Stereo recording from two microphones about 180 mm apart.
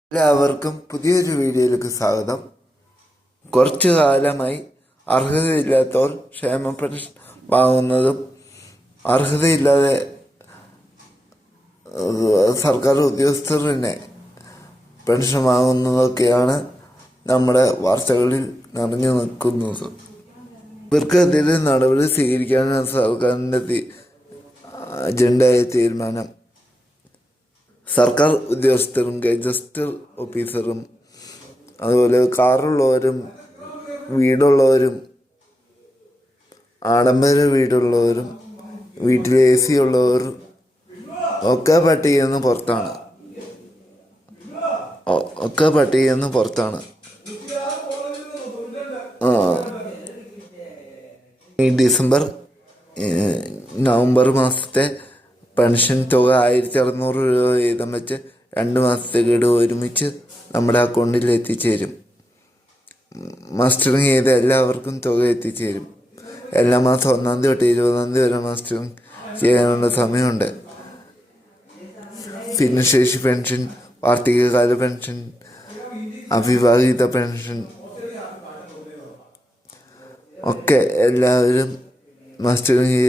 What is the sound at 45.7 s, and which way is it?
Speech, 5° left (ahead or behind).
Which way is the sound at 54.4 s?
25° left (ahead or behind).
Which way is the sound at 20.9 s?
5° left (ahead or behind).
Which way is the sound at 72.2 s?
20° left (ahead or behind).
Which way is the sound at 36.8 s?
15° left (ahead or behind).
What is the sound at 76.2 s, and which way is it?
Speech, 20° left (ahead or behind).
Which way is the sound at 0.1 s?
10° left (ahead or behind).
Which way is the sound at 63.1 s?
15° left (ahead or behind).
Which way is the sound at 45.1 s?
30° left (ahead or behind).